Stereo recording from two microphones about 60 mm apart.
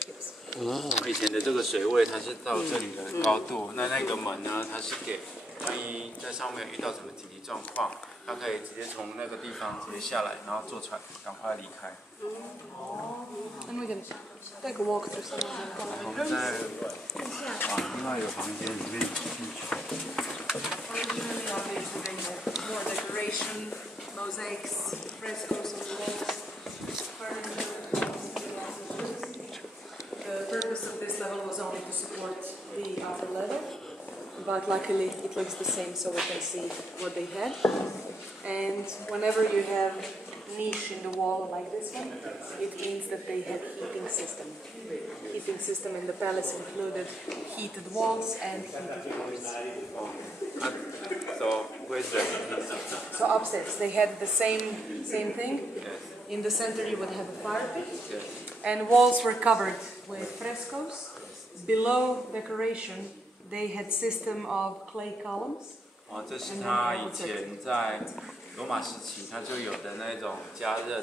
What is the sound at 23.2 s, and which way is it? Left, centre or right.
Speech, centre.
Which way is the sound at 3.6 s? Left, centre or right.
Left.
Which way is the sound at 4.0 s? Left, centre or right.
Left.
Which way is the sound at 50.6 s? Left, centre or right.
Centre.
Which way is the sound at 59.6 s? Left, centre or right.
Centre.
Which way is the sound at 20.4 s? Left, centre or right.
Centre.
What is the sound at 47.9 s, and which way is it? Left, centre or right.
A woman's voice, centre.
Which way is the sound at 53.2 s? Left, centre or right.
Centre.